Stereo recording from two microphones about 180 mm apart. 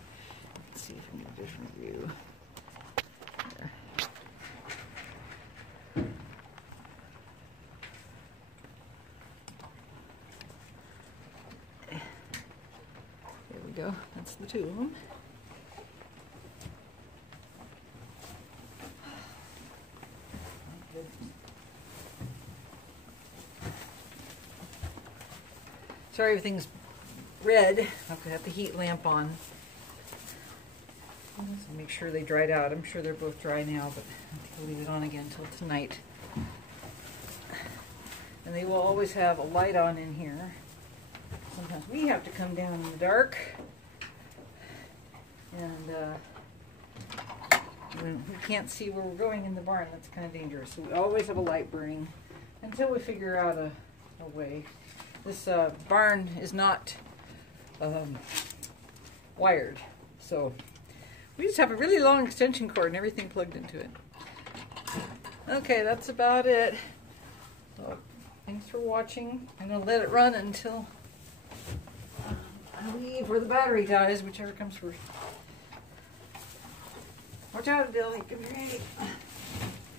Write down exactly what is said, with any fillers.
Let's see from a different view. There. There we go. That's the two of them. Sorry, everything's red. I have to have the heat lamp on. So make sure they dried out. I'm sure they're both dry now, but I have to leave it on again until tonight. And they will always have a light on in here. Sometimes we have to come down in the dark. And uh, when we can't see where we're going in the barn, that's kind of dangerous. So we always have a light burning until we figure out a, a way. This uh, barn is not um, wired, so we just have a really long extension cord and everything plugged into it. Okay, that's about it. So, thanks for watching. I'm going to let it run until I leave or the battery dies, whichever comes first. Watch out, Adele. Come here.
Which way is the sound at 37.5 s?
60° left (ahead or behind).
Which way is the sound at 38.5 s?
70° left (ahead or behind).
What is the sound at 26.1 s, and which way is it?
Speech, 55° left (ahead or behind).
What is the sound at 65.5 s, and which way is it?
Speech, 60° left (ahead or behind).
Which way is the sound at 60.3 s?
65° left (ahead or behind).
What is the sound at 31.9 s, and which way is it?
Speech, 50° left (ahead or behind).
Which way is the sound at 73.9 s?
70° left (ahead or behind).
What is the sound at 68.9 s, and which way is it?
Speech, 60° left (ahead or behind).